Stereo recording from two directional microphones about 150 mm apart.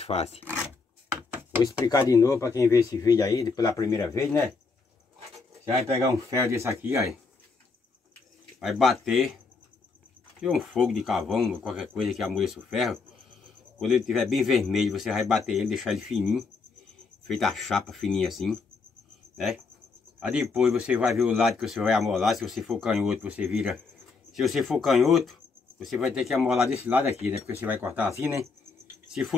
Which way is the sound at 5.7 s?
45° right (ahead or behind).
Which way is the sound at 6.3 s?
20° right (ahead or behind).